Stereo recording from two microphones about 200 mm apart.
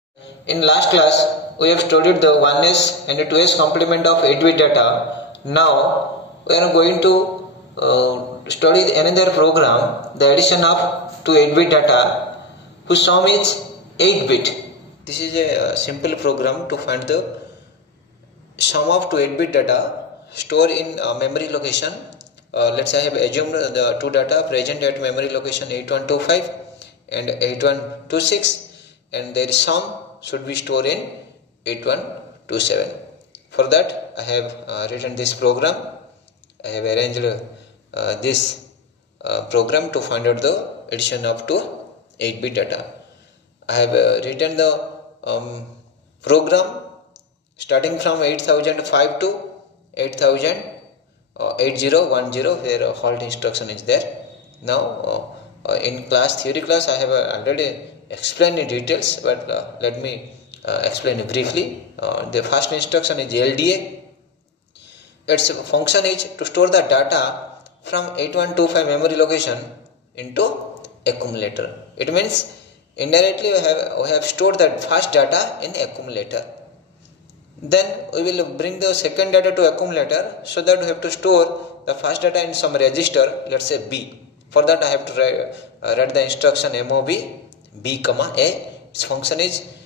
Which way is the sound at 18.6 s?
60° left (ahead or behind).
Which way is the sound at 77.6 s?
60° left (ahead or behind).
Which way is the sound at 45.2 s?
60° left (ahead or behind).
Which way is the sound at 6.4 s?
60° left (ahead or behind).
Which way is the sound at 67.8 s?
60° left (ahead or behind).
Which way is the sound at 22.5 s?
60° left (ahead or behind).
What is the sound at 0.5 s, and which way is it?
A man's voice, 60° left (ahead or behind).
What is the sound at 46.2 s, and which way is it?
Speech, 60° left (ahead or behind).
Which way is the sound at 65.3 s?
60° left (ahead or behind).